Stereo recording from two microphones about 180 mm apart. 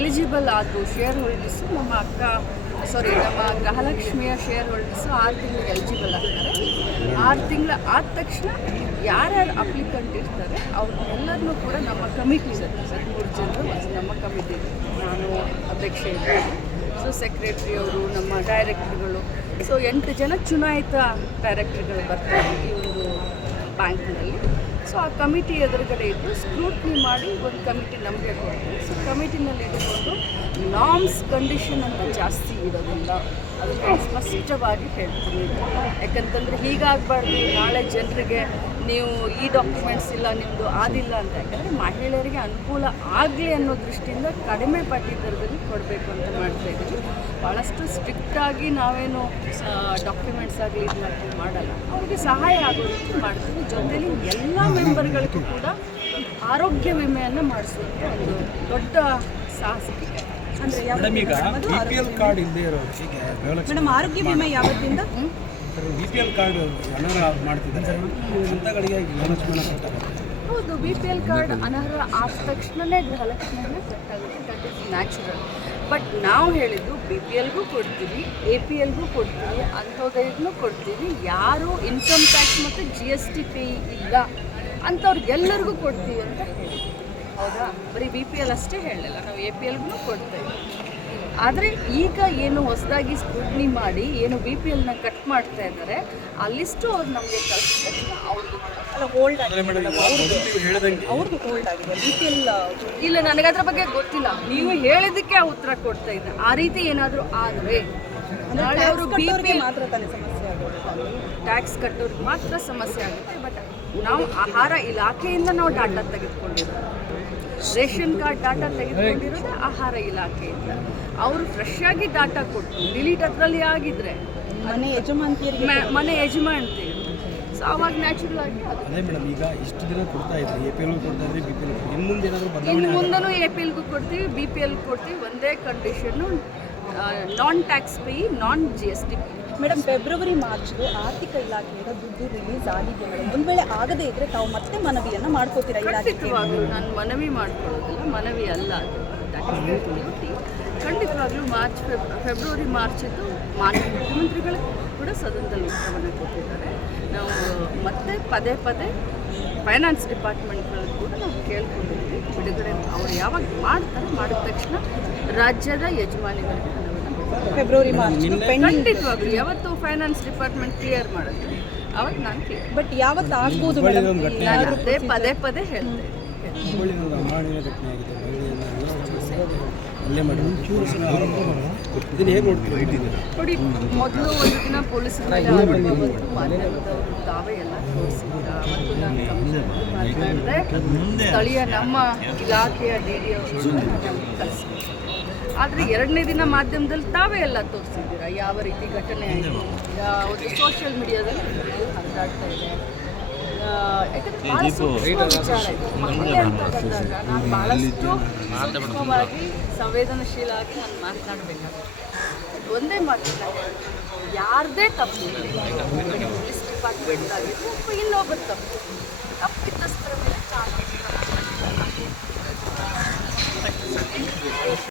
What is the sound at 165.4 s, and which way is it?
A woman's voice, 5° left (ahead or behind).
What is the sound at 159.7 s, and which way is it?
A woman's voice, 5° left (ahead or behind).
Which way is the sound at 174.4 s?
5° left (ahead or behind).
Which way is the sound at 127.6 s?
15° left (ahead or behind).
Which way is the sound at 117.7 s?
55° left (ahead or behind).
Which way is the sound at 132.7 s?
55° left (ahead or behind).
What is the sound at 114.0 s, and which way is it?
Speech, 10° left (ahead or behind).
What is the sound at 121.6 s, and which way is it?
A man's voice, 55° left (ahead or behind).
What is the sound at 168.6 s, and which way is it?
A woman's voice, centre (ahead or behind).